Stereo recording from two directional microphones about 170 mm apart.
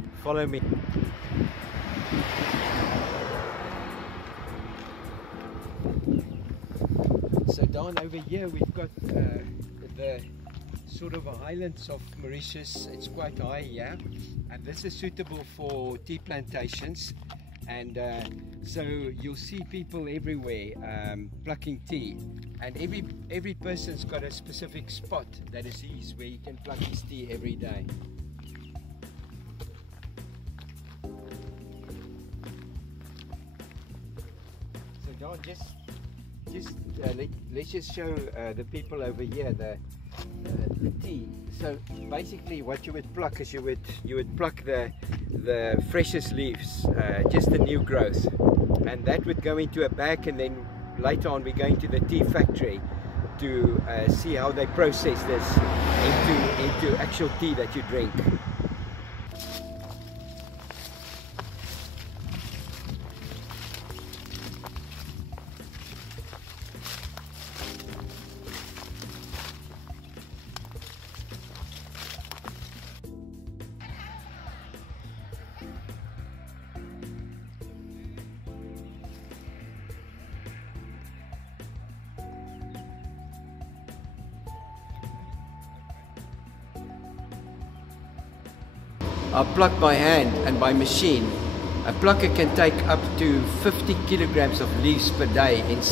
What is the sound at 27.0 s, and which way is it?
Speech, 65° right (ahead or behind).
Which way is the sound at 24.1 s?
90° right.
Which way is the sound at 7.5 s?
35° right (ahead or behind).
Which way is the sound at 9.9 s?
65° right (ahead or behind).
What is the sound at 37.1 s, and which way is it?
Speech, 20° right (ahead or behind).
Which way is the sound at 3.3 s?
15° left (ahead or behind).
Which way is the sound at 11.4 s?
85° right.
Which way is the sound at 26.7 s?
45° right (ahead or behind).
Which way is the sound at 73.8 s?
50° left (ahead or behind).